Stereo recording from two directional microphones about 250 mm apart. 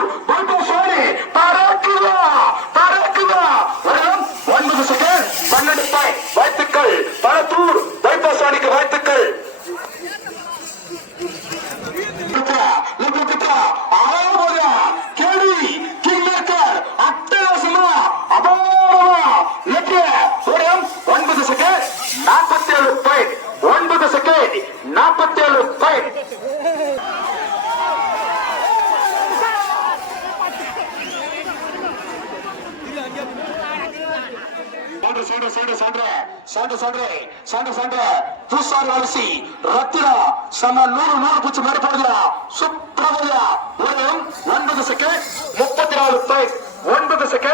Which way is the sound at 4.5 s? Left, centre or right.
Centre.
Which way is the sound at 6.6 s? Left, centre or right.
Centre.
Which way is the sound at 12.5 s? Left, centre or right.
Right.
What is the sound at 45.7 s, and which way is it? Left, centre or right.
Speech, centre.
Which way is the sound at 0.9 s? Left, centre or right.
Centre.